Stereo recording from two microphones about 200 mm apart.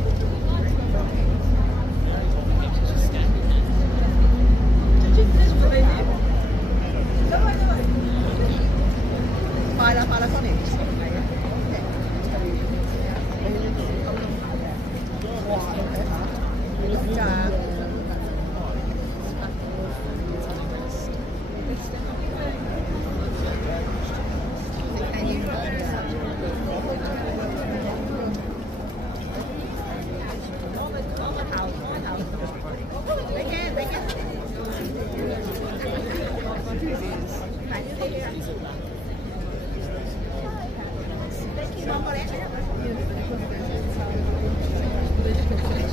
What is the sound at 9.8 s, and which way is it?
Vehicle, 50° right (ahead or behind).